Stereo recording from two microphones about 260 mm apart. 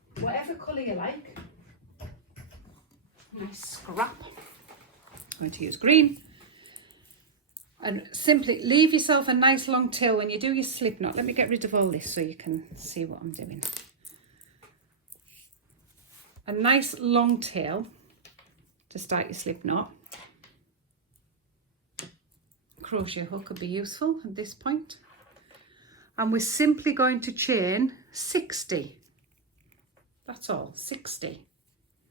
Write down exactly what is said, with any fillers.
whatever colour you like. Nice scrap. I'm going to use green. And simply leave yourself a nice long tail when you do your slip knot. Let me get rid of all this so you can see what I'm doing. A nice long tail to start your slip knot. Crochet hook could be useful at this point. And we're simply going to chain sixty. That's all, sixty.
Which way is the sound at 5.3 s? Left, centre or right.
Right.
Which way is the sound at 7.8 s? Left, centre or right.
Centre.